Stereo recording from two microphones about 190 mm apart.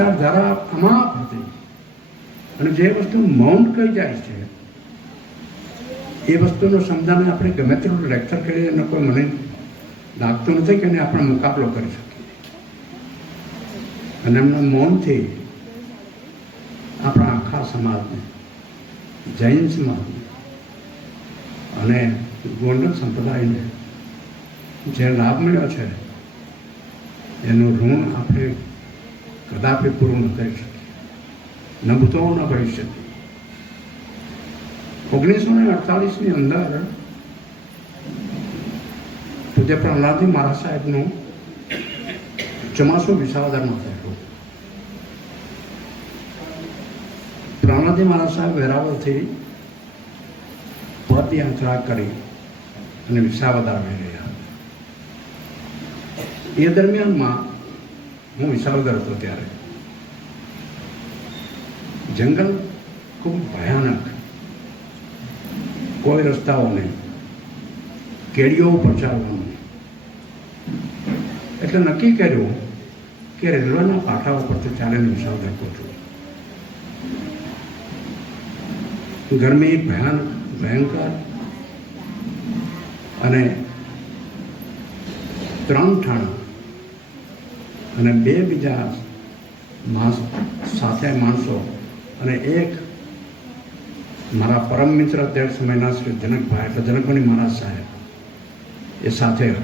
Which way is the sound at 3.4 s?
55° right (ahead or behind).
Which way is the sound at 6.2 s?
55° right (ahead or behind).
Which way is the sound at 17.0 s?
55° right (ahead or behind).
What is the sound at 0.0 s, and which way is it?
A man's voice, 55° right (ahead or behind).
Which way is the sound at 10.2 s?
55° right (ahead or behind).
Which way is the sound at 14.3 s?
55° right (ahead or behind).